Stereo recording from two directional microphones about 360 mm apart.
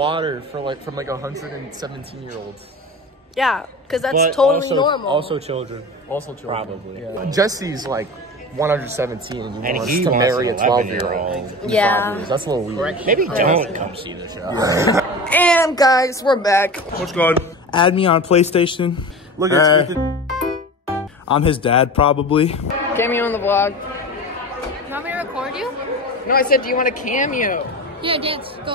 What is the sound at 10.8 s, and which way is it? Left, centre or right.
Speech, right.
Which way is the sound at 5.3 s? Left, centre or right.
Centre.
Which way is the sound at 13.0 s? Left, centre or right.
Right.